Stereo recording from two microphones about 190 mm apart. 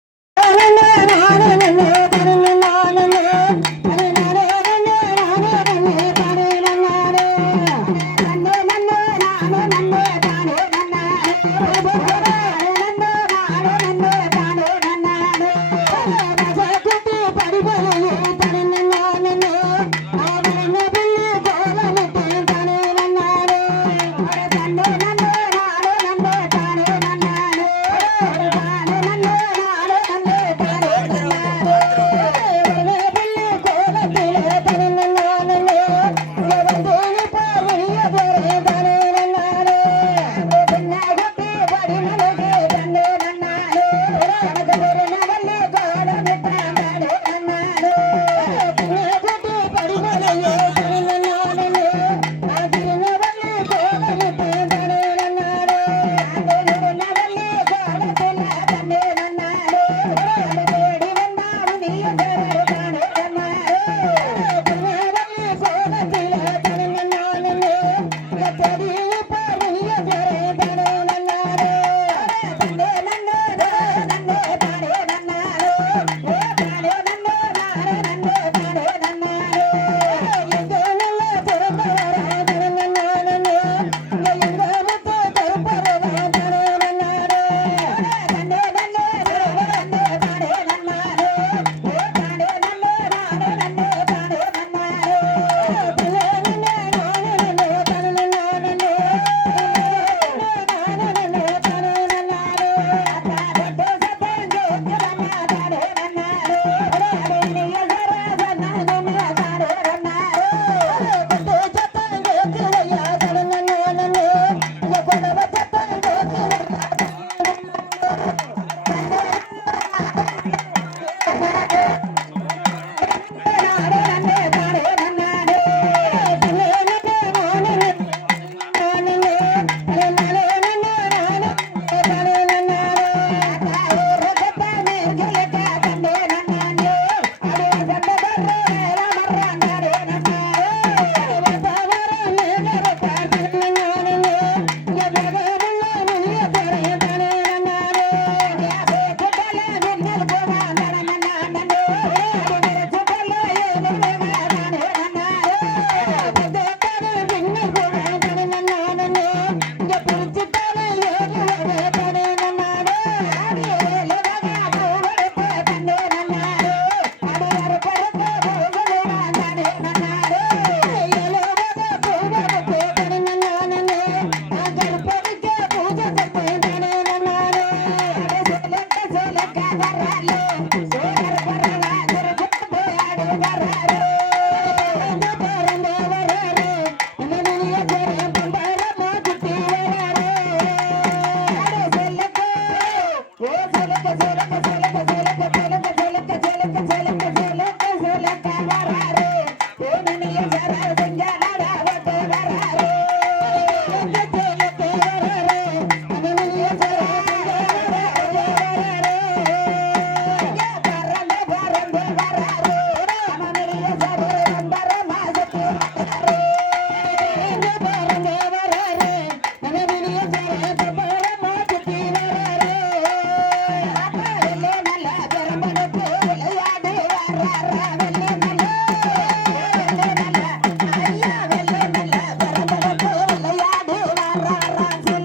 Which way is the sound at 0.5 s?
35° left (ahead or behind).